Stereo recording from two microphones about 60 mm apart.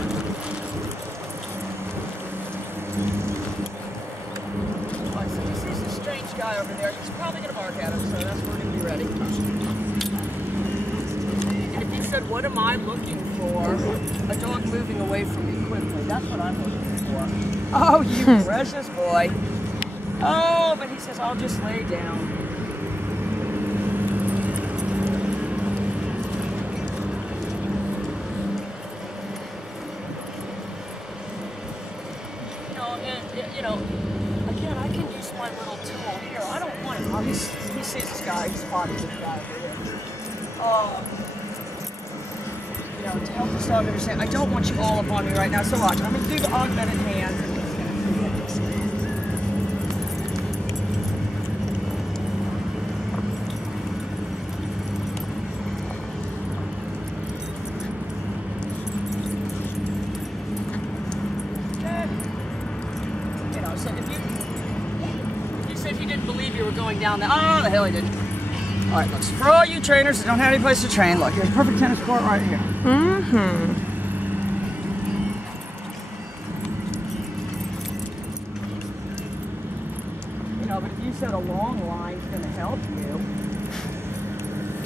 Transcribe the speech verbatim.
Alright, so he sees this strange guy over there. He's probably going to bark at him, so that's where we're going to be ready. And if he said, what am I looking for? A dog moving away from me quickly. That's what I'm looking for. Oh, you precious boy. Oh, but he says, I'll just lay down. You know, again, I can use my little tool here. I don't want him. Oh, he's, he sees this guy. He's spotted this guy over here. Oh, you know, to help this dog understand, I don't want you all up on me right now. So watch. I'm going to do the augmented hands. And he's going to do this. So if you, if you said he didn't believe you were going down there, oh, the hell he didn't. All right, look, for all you trainers that don't have any place to train, look, here's a perfect tennis court right here. Mm-hmm. You know, but if you said a long line's going to help you,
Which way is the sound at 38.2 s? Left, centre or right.
Centre.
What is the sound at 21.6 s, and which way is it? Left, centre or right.
Speech, centre.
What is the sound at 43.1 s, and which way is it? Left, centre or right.
Speech, centre.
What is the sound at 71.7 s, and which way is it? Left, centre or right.
Speech, right.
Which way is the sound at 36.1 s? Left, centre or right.
Centre.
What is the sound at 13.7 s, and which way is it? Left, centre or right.
Speech, centre.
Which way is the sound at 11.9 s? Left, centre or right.
Right.